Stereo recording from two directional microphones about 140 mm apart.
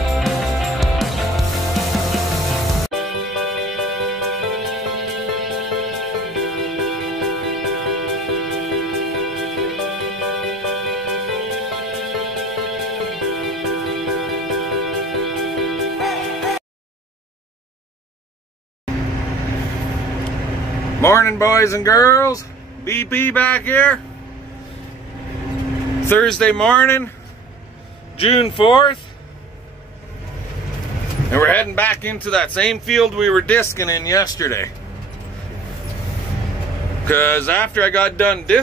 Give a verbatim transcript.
Morning, boys and girls. B P back here. Thursday morning, June fourth. And we're heading back into that same field we were disking in yesterday. Because after I got done disking,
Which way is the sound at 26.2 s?
5° left (ahead or behind).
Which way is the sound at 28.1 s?
40° left (ahead or behind).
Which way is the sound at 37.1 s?
15° left (ahead or behind).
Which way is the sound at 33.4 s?
15° left (ahead or behind).